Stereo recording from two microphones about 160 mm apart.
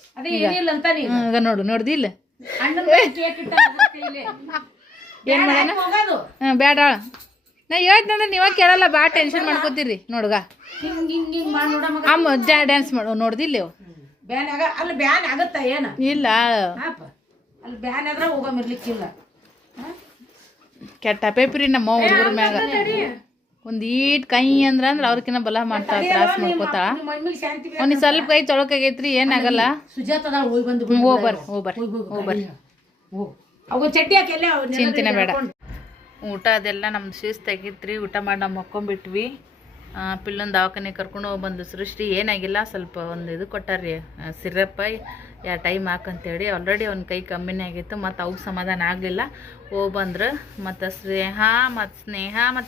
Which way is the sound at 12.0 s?
Centre (ahead or behind).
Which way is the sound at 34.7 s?
Centre (ahead or behind).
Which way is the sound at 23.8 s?
Centre (ahead or behind).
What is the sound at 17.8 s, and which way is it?
A woman's voice, 10° right (ahead or behind).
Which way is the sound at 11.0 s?
30° right (ahead or behind).